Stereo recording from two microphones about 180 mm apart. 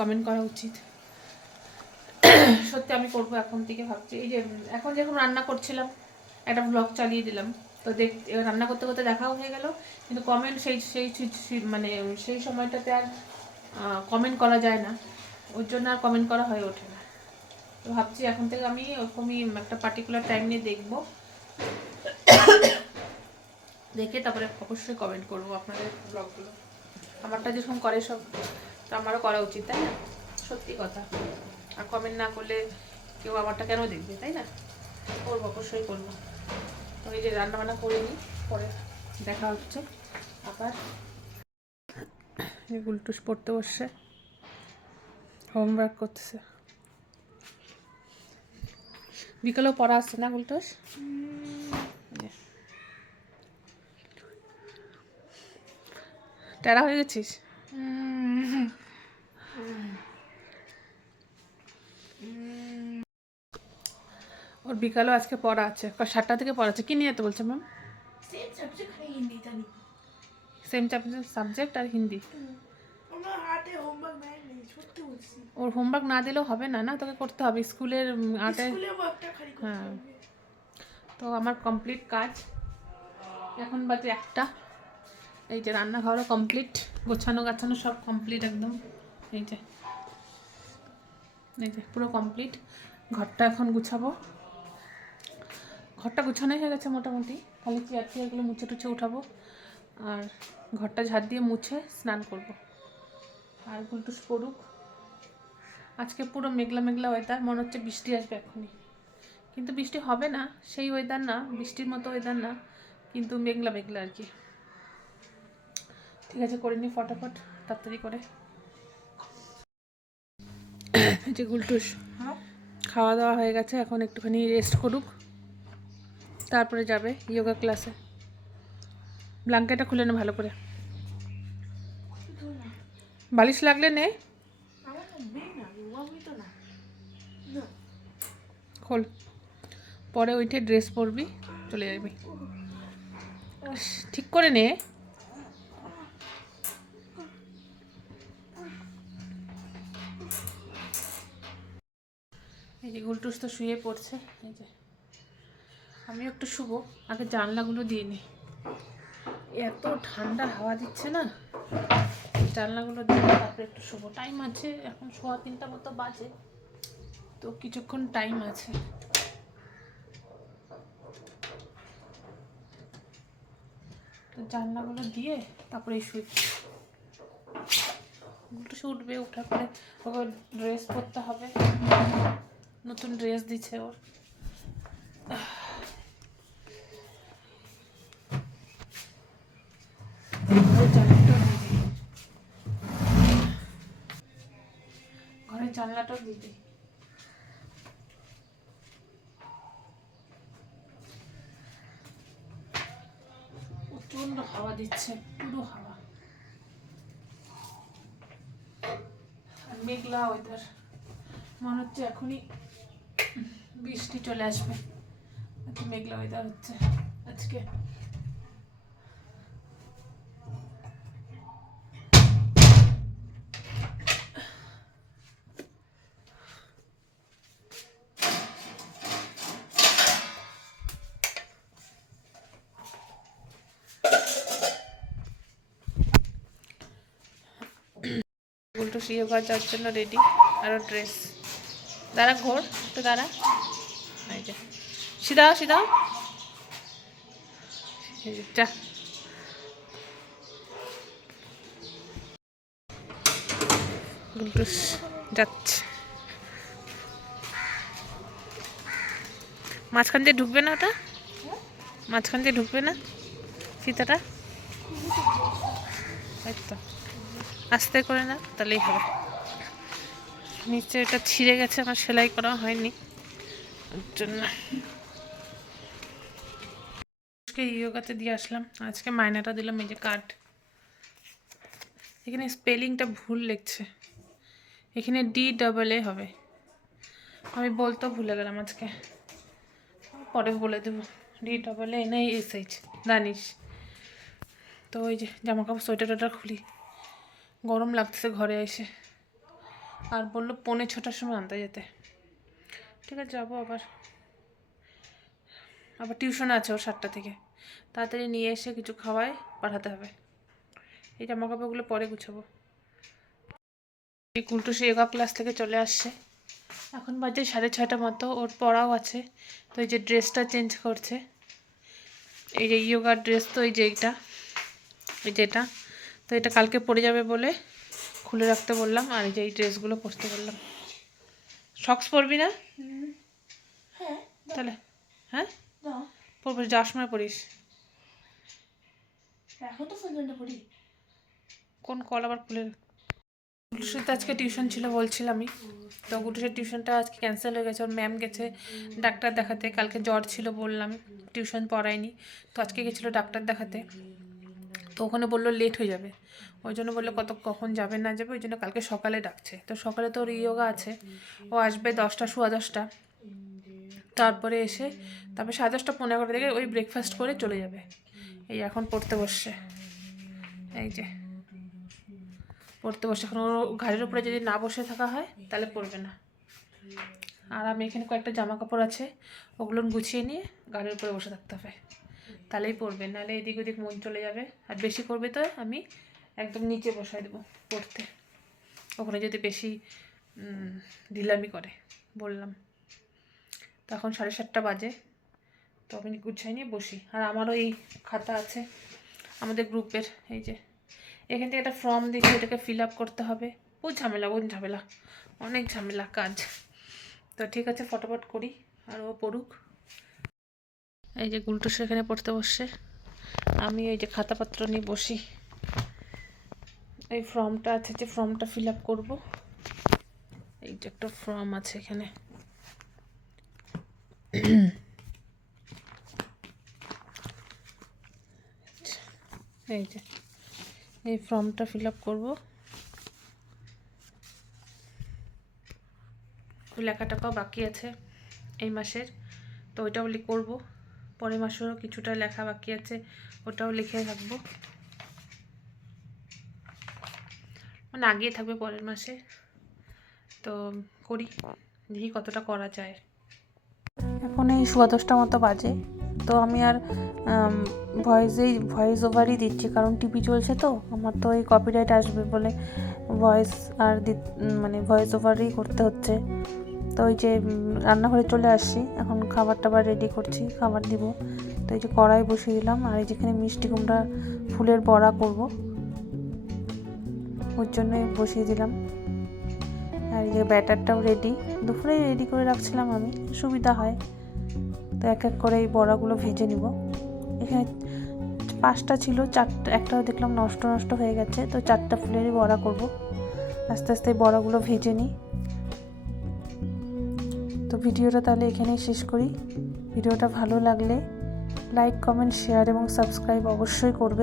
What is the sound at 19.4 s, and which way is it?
Speech, 5° right (ahead or behind).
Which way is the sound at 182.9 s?
Centre (ahead or behind).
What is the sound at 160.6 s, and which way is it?
A woman's voice, 15° left (ahead or behind).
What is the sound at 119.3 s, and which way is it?
Music, 20° right (ahead or behind).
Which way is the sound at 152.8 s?
Centre (ahead or behind).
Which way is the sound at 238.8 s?
Centre (ahead or behind).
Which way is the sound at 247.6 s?
5° right (ahead or behind).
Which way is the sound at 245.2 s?
Centre (ahead or behind).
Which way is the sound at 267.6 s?
Centre (ahead or behind).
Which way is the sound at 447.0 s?
25° right (ahead or behind).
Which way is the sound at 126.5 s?
10° right (ahead or behind).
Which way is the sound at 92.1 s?
30° right (ahead or behind).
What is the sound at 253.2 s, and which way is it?
Mechanisms, 10° right (ahead or behind).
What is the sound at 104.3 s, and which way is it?
A woman's voice, 15° right (ahead or behind).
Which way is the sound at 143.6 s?
5° right (ahead or behind).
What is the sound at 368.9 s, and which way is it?
A woman's voice, 15° right (ahead or behind).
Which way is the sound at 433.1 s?
25° left (ahead or behind).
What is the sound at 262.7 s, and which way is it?
Speech, 15° right (ahead or behind).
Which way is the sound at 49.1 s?
55° right (ahead or behind).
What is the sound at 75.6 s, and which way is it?
A woman's voice, 10° right (ahead or behind).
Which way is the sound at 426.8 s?
30° left (ahead or behind).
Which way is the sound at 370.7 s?
20° right (ahead or behind).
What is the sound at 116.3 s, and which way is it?
Speech, 15° right (ahead or behind).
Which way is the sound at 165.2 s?
15° left (ahead or behind).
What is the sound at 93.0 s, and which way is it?
A woman's voice, 15° right (ahead or behind).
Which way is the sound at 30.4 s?
15° right (ahead or behind).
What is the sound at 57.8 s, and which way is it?
Humming, 5° right (ahead or behind).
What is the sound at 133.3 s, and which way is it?
Speech, 10° right (ahead or behind).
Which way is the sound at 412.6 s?
15° right (ahead or behind).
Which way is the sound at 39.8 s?
Centre (ahead or behind).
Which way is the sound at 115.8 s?
15° right (ahead or behind).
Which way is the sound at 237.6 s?
Centre (ahead or behind).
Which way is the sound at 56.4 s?
5° right (ahead or behind).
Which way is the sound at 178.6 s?
5° left (ahead or behind).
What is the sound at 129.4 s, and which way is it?
Speech, 15° right (ahead or behind).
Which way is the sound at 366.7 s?
Centre (ahead or behind).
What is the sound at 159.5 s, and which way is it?
A woman's voice, 10° left (ahead or behind).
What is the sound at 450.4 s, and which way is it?
Speech, 5° right (ahead or behind).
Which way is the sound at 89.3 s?
40° left (ahead or behind).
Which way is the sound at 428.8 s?
25° right (ahead or behind).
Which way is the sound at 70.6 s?
5° right (ahead or behind).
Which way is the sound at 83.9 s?
10° right (ahead or behind).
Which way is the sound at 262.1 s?
5° right (ahead or behind).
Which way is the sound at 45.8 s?
15° right (ahead or behind).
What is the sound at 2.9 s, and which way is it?
Speech, 10° right (ahead or behind).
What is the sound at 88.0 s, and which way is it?
Speech, 55° left (ahead or behind).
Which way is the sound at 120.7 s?
5° right (ahead or behind).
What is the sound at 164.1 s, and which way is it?
A woman's voice, 5° right (ahead or behind).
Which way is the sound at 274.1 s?
5° right (ahead or behind).